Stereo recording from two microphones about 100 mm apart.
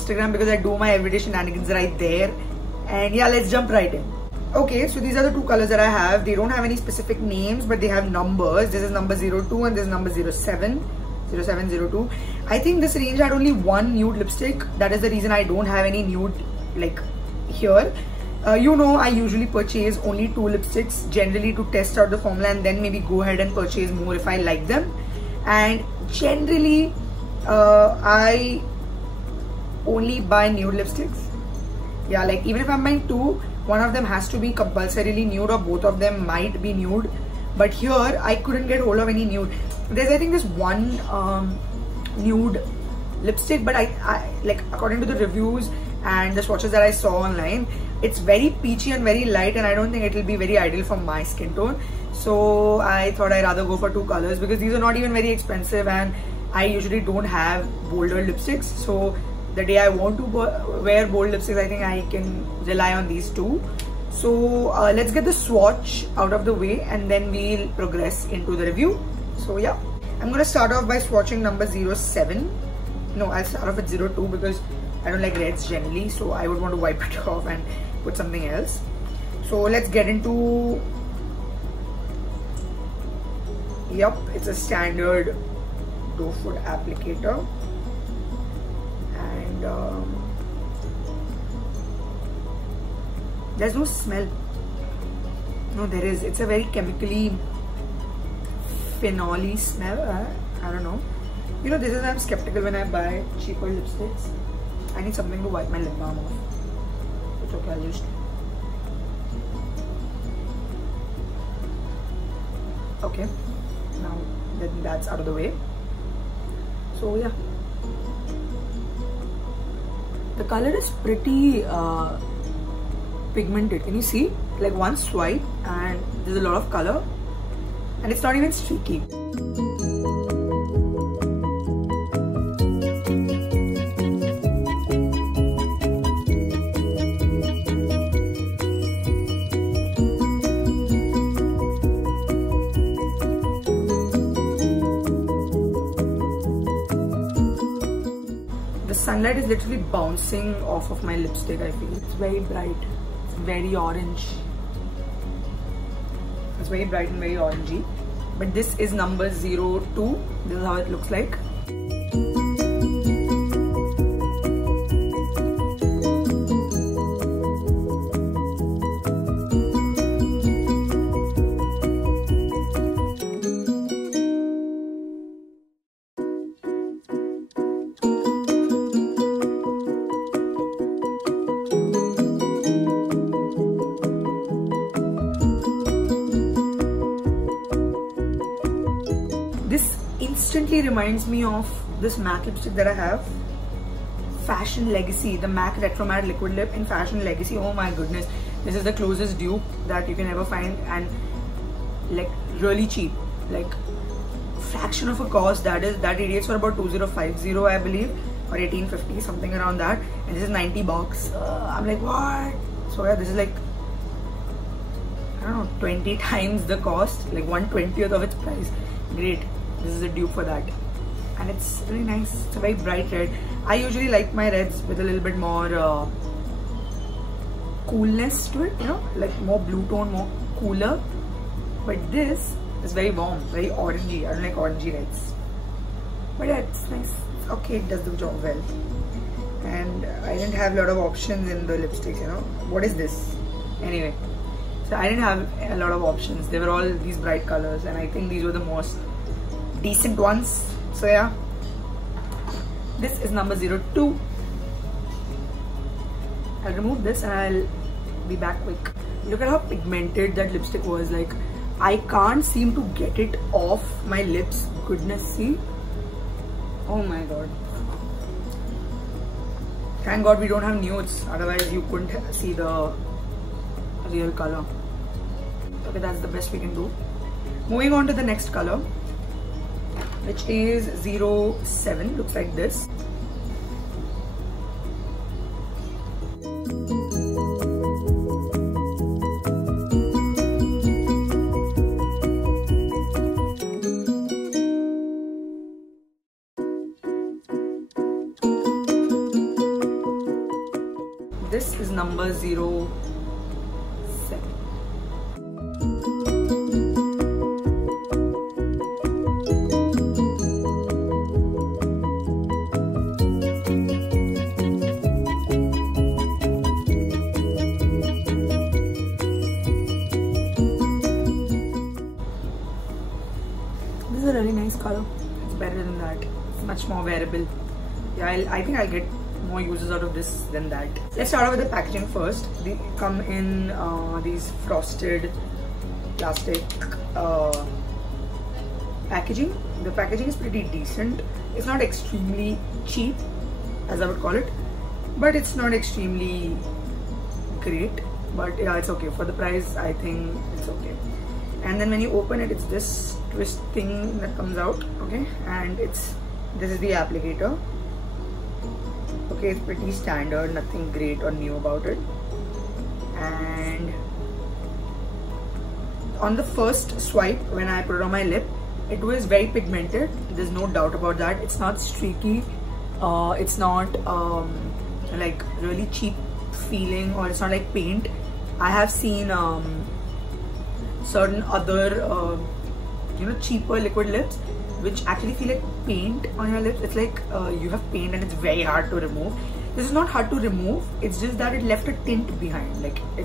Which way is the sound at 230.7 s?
15° left (ahead or behind).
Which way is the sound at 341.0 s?
Centre (ahead or behind).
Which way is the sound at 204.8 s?
5° left (ahead or behind).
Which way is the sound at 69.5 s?
5° left (ahead or behind).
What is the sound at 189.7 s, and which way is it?
Music, 15° left (ahead or behind).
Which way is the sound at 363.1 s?
5° left (ahead or behind).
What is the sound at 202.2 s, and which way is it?
A woman's voice, 10° left (ahead or behind).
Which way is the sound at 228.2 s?
15° left (ahead or behind).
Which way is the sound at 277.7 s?
5° left (ahead or behind).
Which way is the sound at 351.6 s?
10° left (ahead or behind).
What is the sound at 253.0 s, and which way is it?
Speech, 10° left (ahead or behind).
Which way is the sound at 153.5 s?
10° left (ahead or behind).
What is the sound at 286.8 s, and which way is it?
Music, centre (ahead or behind).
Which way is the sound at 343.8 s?
10° left (ahead or behind).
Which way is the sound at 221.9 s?
15° left (ahead or behind).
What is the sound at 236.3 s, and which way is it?
A woman's voice, 15° left (ahead or behind).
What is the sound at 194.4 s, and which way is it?
A woman's voice, 10° left (ahead or behind).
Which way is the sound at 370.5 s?
5° left (ahead or behind).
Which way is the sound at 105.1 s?
5° left (ahead or behind).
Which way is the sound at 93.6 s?
10° left (ahead or behind).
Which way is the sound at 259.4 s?
15° left (ahead or behind).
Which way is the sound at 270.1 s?
10° left (ahead or behind).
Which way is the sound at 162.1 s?
5° right (ahead or behind).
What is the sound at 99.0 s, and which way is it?
A woman's voice, 10° left (ahead or behind).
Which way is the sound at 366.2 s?
10° left (ahead or behind).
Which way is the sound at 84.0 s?
10° left (ahead or behind).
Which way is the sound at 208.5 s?
10° left (ahead or behind).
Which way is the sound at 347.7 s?
10° left (ahead or behind).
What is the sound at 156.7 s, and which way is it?
A woman's voice, 5° left (ahead or behind).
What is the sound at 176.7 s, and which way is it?
Music, 20° left (ahead or behind).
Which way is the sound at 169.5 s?
Centre (ahead or behind).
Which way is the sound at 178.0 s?
5° right (ahead or behind).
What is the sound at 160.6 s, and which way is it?
A woman's voice, 15° left (ahead or behind).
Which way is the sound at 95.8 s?
5° left (ahead or behind).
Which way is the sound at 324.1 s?
20° left (ahead or behind).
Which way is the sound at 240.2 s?
5° left (ahead or behind).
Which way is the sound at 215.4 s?
5° left (ahead or behind).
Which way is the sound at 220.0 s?
10° left (ahead or behind).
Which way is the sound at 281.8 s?
20° left (ahead or behind).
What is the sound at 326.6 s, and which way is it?
A woman's voice, 10° left (ahead or behind).